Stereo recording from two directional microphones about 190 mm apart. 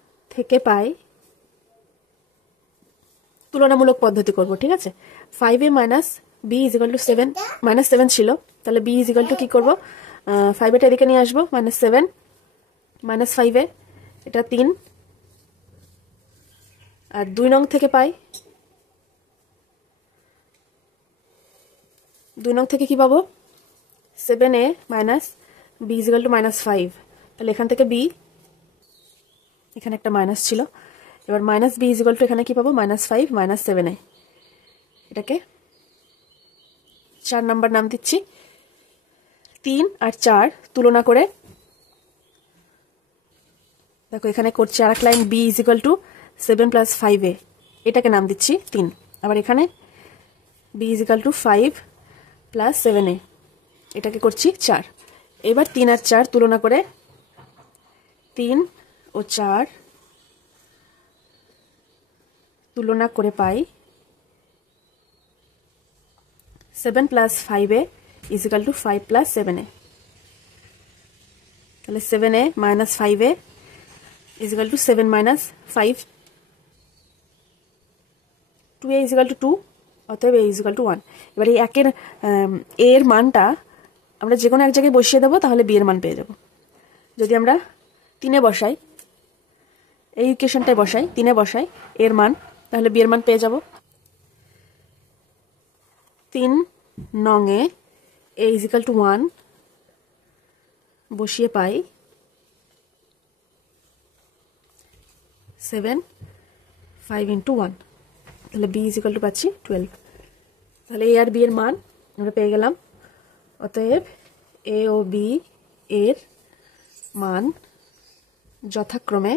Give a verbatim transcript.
থেকে পাই তুলনামূলক পদ্ধতি করব, ঠিক আছে। Five A minus B is equal to seven, minus seven ছিল, তাহলে বি ইজ ইকুয়াল টু কি করবো, ফাইভ এটা এদিকে নিয়ে আসবো, মাইনাস সেভেন মাইনাস ফাইভ এ এটা তিন, আর দুই নং থেকে পাই, দুই নং থেকে কি পাবো, seven A minus B is equal to minus five, তাহলে এখান থেকে বি, এখানে একটা মাইনাস ছিল, এবার minus B is equal to এখানে কি পাবো, মাইনাস ফাইভ মাইনাস সেভেন এ, এটাকে চার নাম্বার নাম দিচ্ছি। তিন আর চার তুলনা করে দেখো এখানে করছি আর এক line, B is equal to seven plus five এ, এটাকে নাম দিচ্ছি তিন, আবার এখানে B is equal to five plus seven এ, এটাকে করছি চার। এবার তিন আর চার তুলনা করে তিন ও চার তুলনা করে পাই seven plus five A is equal to five plus seven এ, তাহলে seven A minus five A is equal to seven minus five, two A is equal to two, অতএব এ ইজ ইকাল টু ওয়ান। এবার এই একের এ এর মানটা আমরা যে কোনো এক জায়গায় বসিয়ে দেবো, তাহলে বি এর মান পেয়ে যাব। যদি আমরা তিনে বসাই, এই ইকুয়েশনটায় বসাই, তিনে বসাই এর মান, তাহলে বি এর মান পেয়ে যাব। তিন নং এ এ ইজ ইকাল টু ওয়ান বসিয়ে পাই সেভেন ফাইভ ইন্টু ওয়ান, তাহলে বি ইজ ইকাল টু পাচ্ছি টুয়েলভ। তাহলে এ আর বি এর মান আমরা পেয়ে গেলাম। অতএব এ ও বি এর মান যথাক্রমে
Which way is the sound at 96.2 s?
45° left (ahead or behind).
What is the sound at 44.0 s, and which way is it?
Speech, 45° left (ahead or behind).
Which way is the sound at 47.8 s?
40° left (ahead or behind).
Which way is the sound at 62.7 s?
40° left (ahead or behind).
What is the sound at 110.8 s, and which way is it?
Speech, 40° left (ahead or behind).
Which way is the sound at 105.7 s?
45° left (ahead or behind).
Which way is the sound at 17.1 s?
40° left (ahead or behind).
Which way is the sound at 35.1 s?
40° left (ahead or behind).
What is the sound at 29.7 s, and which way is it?
A woman's voice, 40° left (ahead or behind).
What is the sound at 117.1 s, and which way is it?
Speech, 40° left (ahead or behind).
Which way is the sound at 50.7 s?
40° left (ahead or behind).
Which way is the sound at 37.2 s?
40° left (ahead or behind).